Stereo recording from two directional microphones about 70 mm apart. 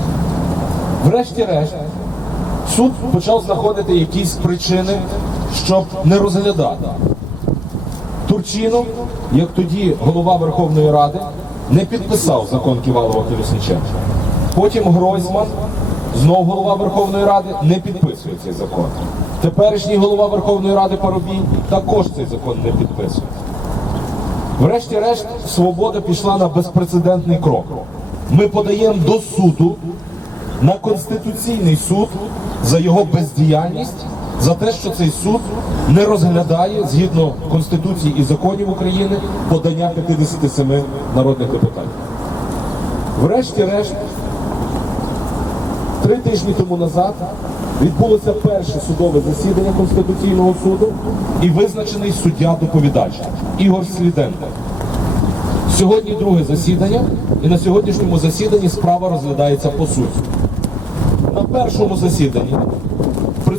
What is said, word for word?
Врешті-решт, суд почав знаходити якісь причини, щоб не розглядати. Турчинов, як тоді голова Верховної Ради, не підписав закон Ківалова-Колесніченка. Потім Гройсман, знову голова Верховної Ради, не підписує цей закон. Теперішній голова Верховної Ради Парубій також цей закон не підписує. Врешті-решт, Свобода пішла на безпрецедентний крок. Ми подаємо до суду, на Конституційний суд, за його бездіяльність, за те, що цей суд не розглядає, згідно Конституції і законів України, подання п'ятдесят сім народних депутатів. Врешті-решт, три тижні тому назад відбулося перше судове засідання Конституційного суду і визначений суддя-доповідач Ігор Сліденко. Сьогодні друге засідання, і на сьогоднішньому засіданні справа розглядається по суті. На першому засіданні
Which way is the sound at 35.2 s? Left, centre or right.
Left.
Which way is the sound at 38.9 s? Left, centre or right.
Left.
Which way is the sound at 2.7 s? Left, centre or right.
Centre.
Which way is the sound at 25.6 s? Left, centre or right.
Left.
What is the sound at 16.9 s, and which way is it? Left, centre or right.
A man's voice, centre.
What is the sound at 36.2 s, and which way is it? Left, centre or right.
A man's voice, centre.